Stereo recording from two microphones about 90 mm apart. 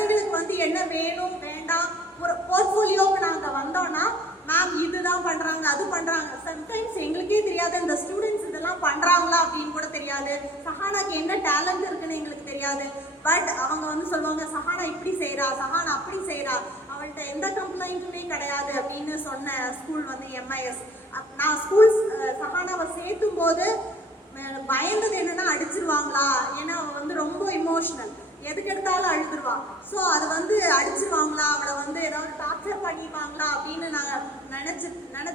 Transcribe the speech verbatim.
வந்து என்ன வேணும் வேண்டாம் ஒரு போர்ட்ஃபோலியோவுக்கு நாங்கள் வந்தோம்னா மேம் இதுதான் பண்ணுறாங்க அது பண்ணுறாங்க. சம்டைம்ஸ் எங்களுக்கே தெரியாது இந்த ஸ்டூடெண்ட்ஸ் இதெல்லாம் பண்ணுறாங்களா அப்படின்னு கூட தெரியாது. சஹானாக்கு என்ன டேலண்ட் இருக்குன்னு எங்களுக்கு தெரியாது. பட் அவங்க வந்து சொல்லுவாங்க சஹானா இப்படி செய்கிறா, சஹானா அப்படி செய்கிறா, அவள்கிட்ட எந்த கம்ப்ளைண்ட்டுமே கிடையாது அப்படின்னு சொன்ன ஸ்கூல் வந்து எம்ஐஎஸ். நான் ஸ்கூல் சஹானாவை சேர்த்தும் போது பயந்தது என்னன்னா அடிச்சிருவாங்களா, ஏன்னா அவள் வந்து ரொம்ப இமோஷனல், எதுக்கு எடுத்தாலும் அழுதுருவா. ஸோ அது வந்து அடிச்சிருவாங்களா, அவளை வந்து ஏதாவது டார்ச்சர் பண்ணிடுவாங்களா அப்படின்னு நாங்கள் நினச்சி நினச்சி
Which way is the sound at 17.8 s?
20° left (ahead or behind).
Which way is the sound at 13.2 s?
25° left (ahead or behind).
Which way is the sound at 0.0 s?
20° left (ahead or behind).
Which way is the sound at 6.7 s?
25° left (ahead or behind).